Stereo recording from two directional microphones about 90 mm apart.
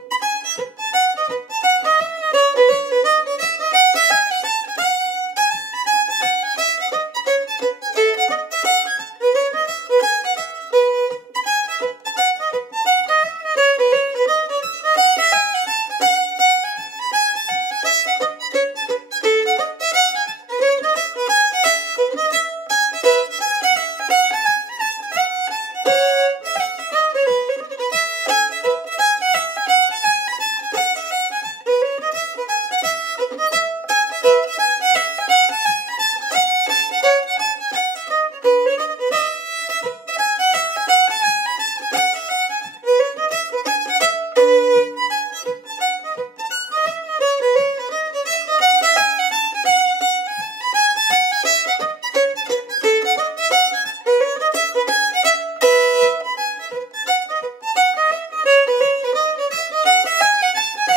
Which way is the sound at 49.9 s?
35° right (ahead or behind).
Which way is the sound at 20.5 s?
40° right (ahead or behind).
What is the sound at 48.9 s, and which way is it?
Violin, 20° right (ahead or behind).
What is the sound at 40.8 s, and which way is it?
Violin, 30° right (ahead or behind).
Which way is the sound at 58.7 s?
30° right (ahead or behind).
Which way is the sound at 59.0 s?
45° right (ahead or behind).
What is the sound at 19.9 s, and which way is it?
Violin, 40° right (ahead or behind).